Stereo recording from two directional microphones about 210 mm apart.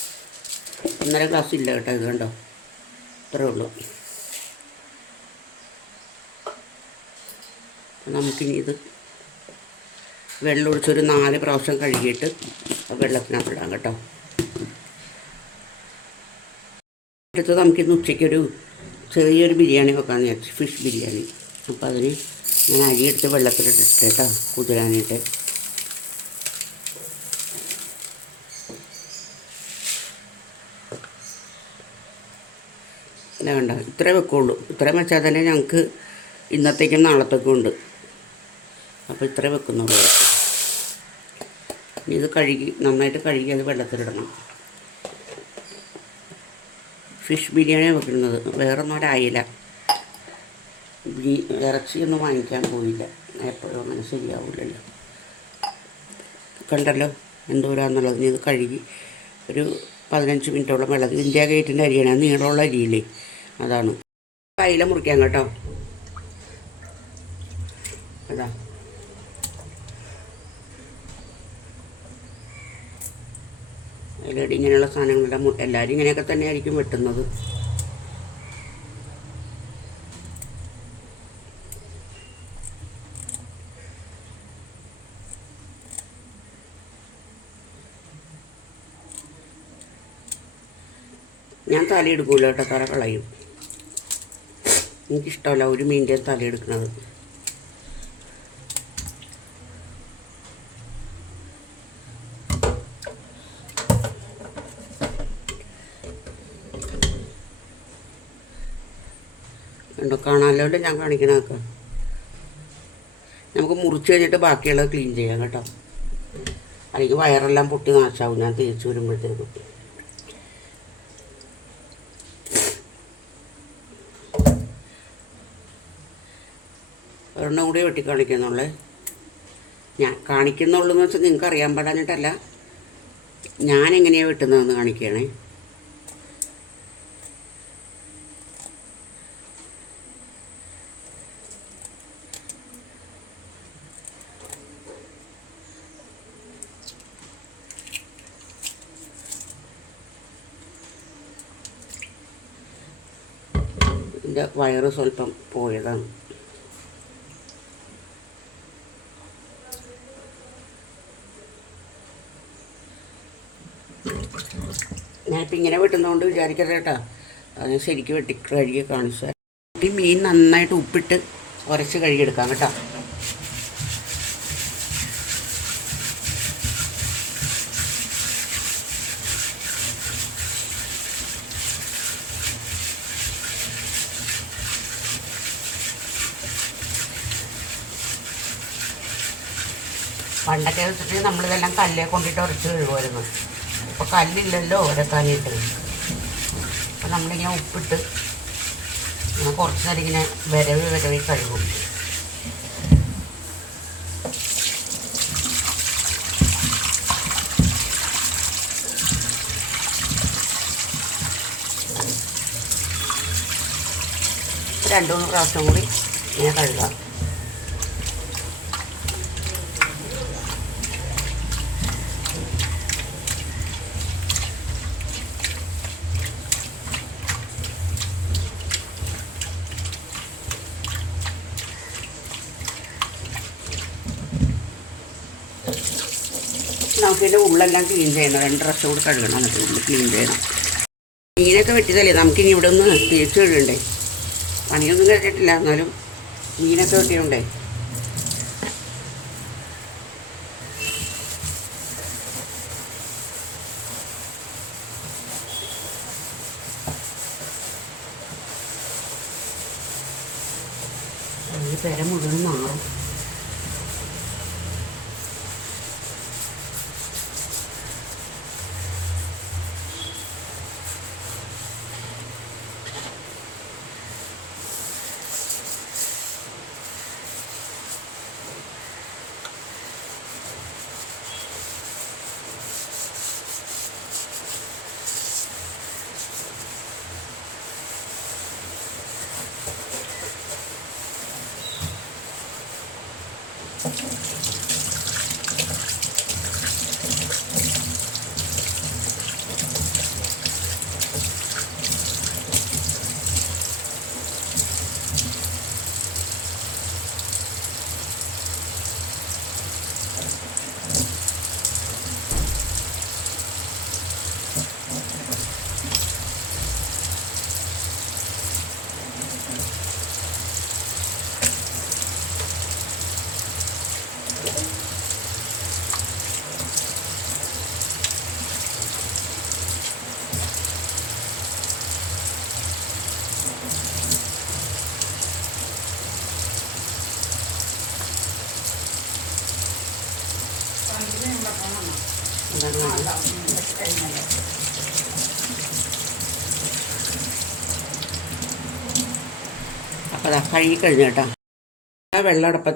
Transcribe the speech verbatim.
ഒന്നര ഗ്ലാസ് ഇല്ല കേട്ടോ, ഇത് കണ്ടോ, ഇത്രയേ ഉള്ളൂ. നമുക്കിനി ഇത് വെള്ളം ഒഴിച്ചൊരു നാല് പ്രാവശ്യം കഴുകിയിട്ട് വെള്ളത്തിനകത്ത് ഇടാം കേട്ടോ. അടുത്ത് നമുക്കിന്ന് ഉച്ചയ്ക്കൊരു ചെറിയൊരു ബിരിയാണി വെക്കാമെന്ന് വിചാരിച്ചു, ഫിഷ് ബിരിയാണി. അപ്പോൾ അതിന് ഞാൻ അരിയെടുത്ത് വെള്ളത്തിലിട്ടിട്ട് കേട്ടോ കുതിരാനായിട്ട്. ഇല്ല വേണ്ട, ഇത്രേ വെക്കുള്ളൂ. ഇത്രയും വെച്ചാൽ തന്നെ ഞങ്ങൾക്ക് ഇന്നത്തേക്കും നാളത്തേക്കും ഉണ്ട്. അപ്പോൾ ഇത്രേ വെക്കുന്നുള്ളൂ. ഇത് കഴുകി നന്നായിട്ട് കഴുകി അത് വെള്ളത്തിലിടണം. ഫിഷ് ബിരിയാണിയാണ് വെക്കുന്നത്, വേറെ ഒന്നും ഒരായില്ല. ഇറച്ചിയൊന്നും വാങ്ങിക്കാൻ പോയില്ല, എപ്പോഴും അങ്ങനെ ശരിയാവില്ലല്ലോ. കണ്ടല്ലോ എന്തോരാന്നുള്ളത്. ഇത് കഴുകി ഒരു പതിനഞ്ച് മിനിറ്റോളം വെള്ളത്തിൽ. ഇന്ത്യ ഗേറ്റിൻ്റെ അരിയാണ്, നീളമുള്ള അരിയില്ലേ, അതാണ്. അയില മുറിക്കാം കേട്ടോ. അതാ അതിലടി ഇങ്ങനെയുള്ള സാധനങ്ങളെല്ലാം എല്ലാവരും ഇങ്ങനെയൊക്കെ തന്നെ ആയിരിക്കും വെട്ടുന്നത്. ഞാൻ തല എടുക്കൂല കേട്ടോ, തല കളയും. എനിക്കിഷ്ടമല്ല ഒരു മീനിൻ്റെ തല എടുക്കുന്നത്. കണ്ടോ, കാണാമല്ലോ ഞാൻ കാണിക്കണതൊക്കെ. നമുക്ക് മുറിച്ച് കഴിഞ്ഞിട്ട് ബാക്കിയുള്ളത് ക്ലീൻ ചെയ്യാം കേട്ടോ, അല്ലെങ്കിൽ വയറെല്ലാം പൊട്ടി നാശാവും ഞാൻ തേച്ച് വരുമ്പോഴത്തേക്കും. ഒരെണ്ണം കൂടി വെട്ടി കാണിക്കുന്നുള്ളേ. ഞാൻ കാണിക്കുന്നുള്ളൂ എന്ന് വെച്ചാൽ നിങ്ങൾക്ക് അറിയാൻ പാടാഞ്ഞിട്ടല്ല, ഞാൻ എങ്ങനെയാണ് വെട്ടുന്നതെന്ന് കാണിക്കുകയാണേ. ഇതിൻ്റെ വയറ് സ്വല്പം പോയതാണ്. ഞാനിപ്പോൾ ഇങ്ങനെ വെട്ടുന്നതുകൊണ്ട് വിചാരിക്കട്ടെ കേട്ടോ, അത് ശരിക്കും വെട്ടി കഴുകി കാണിച്ചു. ഈ മീൻ നന്നായിട്ട് ഉപ്പിട്ട് ഉരച്ച് കഴുകിയെടുക്കാം കേട്ടോ. പണ്ടൊക്കെ വെച്ചിട്ട് നമ്മളിതെല്ലാം കല്ലേ കൊണ്ടിട്ട് ഉരച്ച് കഴുകുമായിരുന്നു. ഇപ്പോൾ കല്ലില്ലല്ലോ ഉരക്കാനായിട്ട്. അപ്പോൾ നമ്മളിങ്ങനെ ഉപ്പിട്ട് ഇങ്ങനെ കുറച്ച് നേരം ഇങ്ങനെ വിരവി വിരവി കഴുകും. രണ്ട് മൂന്ന് പ്രാവശ്യം കൂടി ഇങ്ങനെ കഴുകാം. നമുക്കിതിൻ്റെ ഉള്ളെല്ലാം ക്ലീൻ ചെയ്യണം. രണ്ട് പ്രാവശ്യം കൂടി കഴുകണം. എന്നിട്ട് ഉള്ളിൽ ക്ലീൻ ചെയ്യണം. മീനൊക്കെ വെട്ടിയതല്ലേ, നമുക്കിനി ഇവിടെ ഒന്ന് തേച്ച് കഴുകണ്ടേ. പണിയൊന്നും കഴിഞ്ഞിട്ടില്ല, എന്നാലും മീനൊക്കെ വെട്ടിയുണ്ടേ. ഈ പെര മുഴുവൻ മാറും. അപ്പോൾ അതാ കഴുകി കഴിഞ്ഞു കേട്ടോ. വെള്ളം അടപ്പത്ത്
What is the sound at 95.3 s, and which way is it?
Speech, 55° left (ahead or behind).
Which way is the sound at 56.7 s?
40° left (ahead or behind).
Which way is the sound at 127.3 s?
50° left (ahead or behind).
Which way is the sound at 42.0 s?
55° left (ahead or behind).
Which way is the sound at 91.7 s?
55° left (ahead or behind).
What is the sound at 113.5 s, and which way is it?
Speech, 50° left (ahead or behind).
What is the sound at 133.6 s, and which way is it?
Speech, 50° left (ahead or behind).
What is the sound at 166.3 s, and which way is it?
Speech, 50° left (ahead or behind).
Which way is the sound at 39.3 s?
45° left (ahead or behind).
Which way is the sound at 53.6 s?
55° left (ahead or behind).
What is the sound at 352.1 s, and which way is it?
Speech, 30° left (ahead or behind).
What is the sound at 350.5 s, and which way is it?
Speech, 35° left (ahead or behind).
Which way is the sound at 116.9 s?
50° left (ahead or behind).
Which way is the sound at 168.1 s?
35° left (ahead or behind).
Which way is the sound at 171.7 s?
40° left (ahead or behind).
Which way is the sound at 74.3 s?
55° left (ahead or behind).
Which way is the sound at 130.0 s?
55° left (ahead or behind).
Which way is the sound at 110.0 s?
50° left (ahead or behind).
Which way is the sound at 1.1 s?
50° left (ahead or behind).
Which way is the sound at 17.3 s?
45° left (ahead or behind).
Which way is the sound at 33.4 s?
45° left (ahead or behind).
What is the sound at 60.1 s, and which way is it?
A man's voice, 35° left (ahead or behind).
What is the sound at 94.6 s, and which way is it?
Sneeze, 55° left (ahead or behind).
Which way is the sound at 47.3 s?
55° left (ahead or behind).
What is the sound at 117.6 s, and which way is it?
Speech, 45° left (ahead or behind).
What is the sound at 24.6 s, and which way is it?
Speech, 55° left (ahead or behind).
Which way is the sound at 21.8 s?
55° left (ahead or behind).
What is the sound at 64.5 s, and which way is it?
Speech, 45° left (ahead or behind).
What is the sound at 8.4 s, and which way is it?
Speech, 45° left (ahead or behind).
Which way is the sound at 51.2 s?
55° left (ahead or behind).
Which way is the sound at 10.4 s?
50° left (ahead or behind).